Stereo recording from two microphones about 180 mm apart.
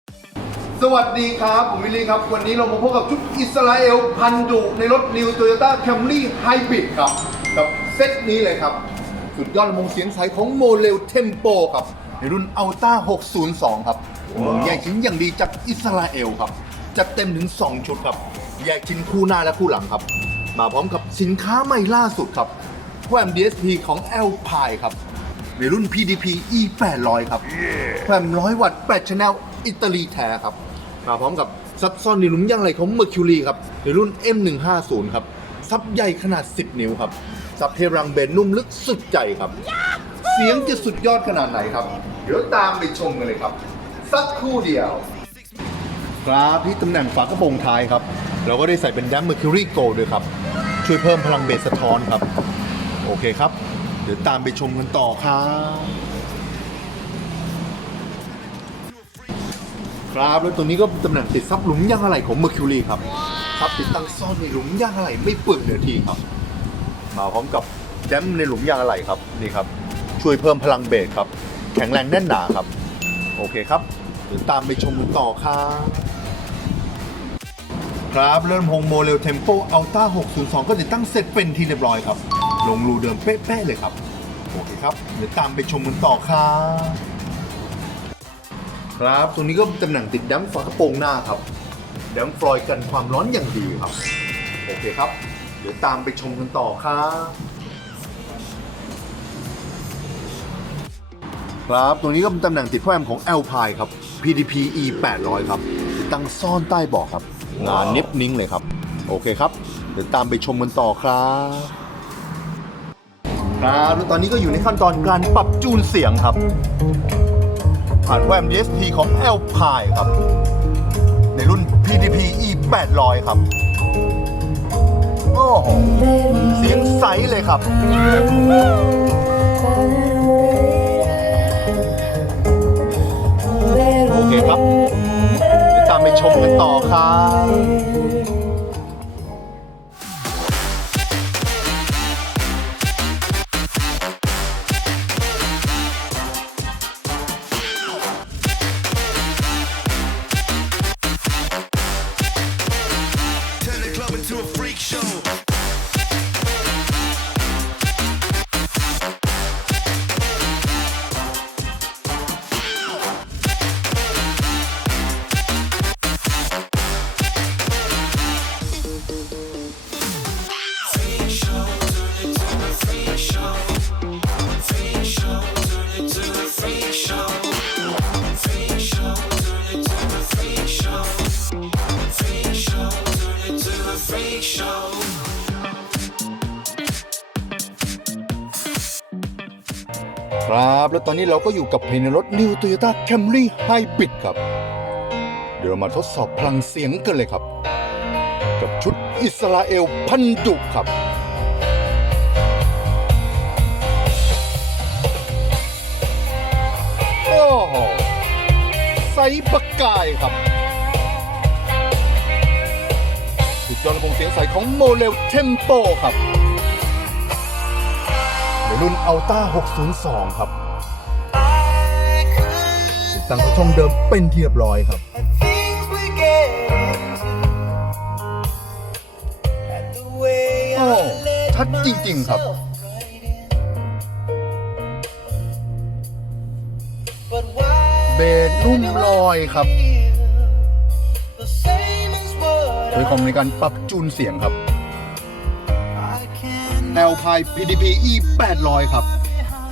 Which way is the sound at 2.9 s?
5° right (ahead or behind).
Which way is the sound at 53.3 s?
50° right (ahead or behind).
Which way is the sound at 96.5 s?
10° left (ahead or behind).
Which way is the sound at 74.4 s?
30° right (ahead or behind).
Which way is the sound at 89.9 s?
40° left (ahead or behind).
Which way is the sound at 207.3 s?
35° right (ahead or behind).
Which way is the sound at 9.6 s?
35° right (ahead or behind).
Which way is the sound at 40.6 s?
50° right (ahead or behind).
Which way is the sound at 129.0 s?
55° right (ahead or behind).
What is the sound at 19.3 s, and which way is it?
Speech, 25° right (ahead or behind).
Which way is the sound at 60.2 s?
35° right (ahead or behind).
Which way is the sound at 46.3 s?
60° right (ahead or behind).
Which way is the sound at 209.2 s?
35° right (ahead or behind).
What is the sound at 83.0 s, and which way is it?
Speech, 45° left (ahead or behind).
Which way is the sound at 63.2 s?
Centre (ahead or behind).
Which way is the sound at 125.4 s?
15° right (ahead or behind).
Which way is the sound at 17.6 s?
40° right (ahead or behind).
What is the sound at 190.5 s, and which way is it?
Speech, 35° right (ahead or behind).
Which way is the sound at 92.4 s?
25° left (ahead or behind).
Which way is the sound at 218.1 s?
Centre (ahead or behind).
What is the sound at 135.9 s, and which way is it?
Music, 30° right (ahead or behind).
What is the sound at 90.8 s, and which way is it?
Speech, 20° left (ahead or behind).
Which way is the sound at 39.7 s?
Centre (ahead or behind).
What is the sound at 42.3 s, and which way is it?
Speech, 10° right (ahead or behind).